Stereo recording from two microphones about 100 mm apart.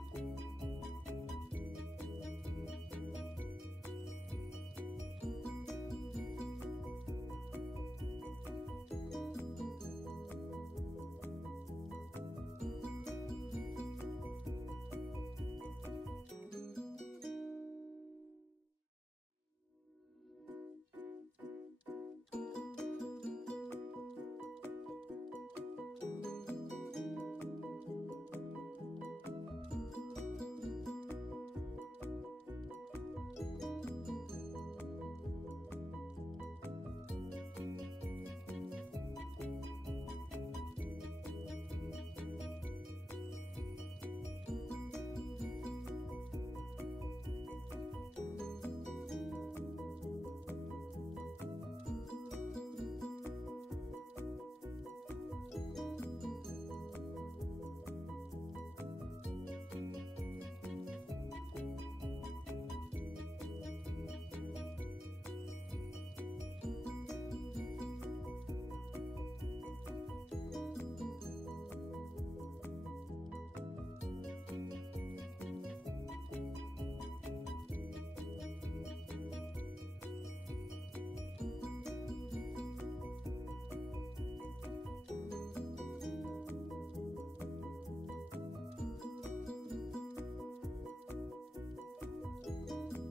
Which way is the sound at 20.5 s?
15° right (ahead or behind).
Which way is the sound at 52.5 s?
5° left (ahead or behind).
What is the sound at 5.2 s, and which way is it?
Music, centre (ahead or behind).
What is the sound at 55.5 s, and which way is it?
Music, centre (ahead or behind).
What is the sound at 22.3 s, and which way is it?
Music, 5° left (ahead or behind).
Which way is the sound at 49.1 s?
Centre (ahead or behind).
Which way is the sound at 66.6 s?
5° left (ahead or behind).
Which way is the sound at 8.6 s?
Centre (ahead or behind).